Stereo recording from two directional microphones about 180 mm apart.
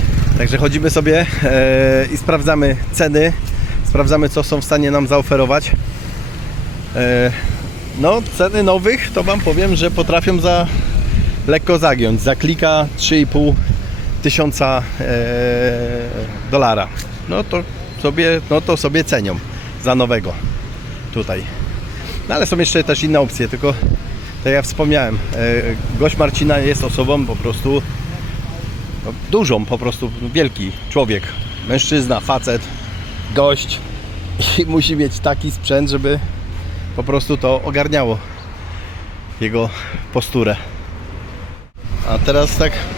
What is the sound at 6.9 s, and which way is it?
Speech, 15° right (ahead or behind).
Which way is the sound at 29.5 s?
10° right (ahead or behind).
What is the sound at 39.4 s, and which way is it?
Speech, 5° right (ahead or behind).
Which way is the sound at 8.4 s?
15° right (ahead or behind).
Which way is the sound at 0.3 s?
5° right (ahead or behind).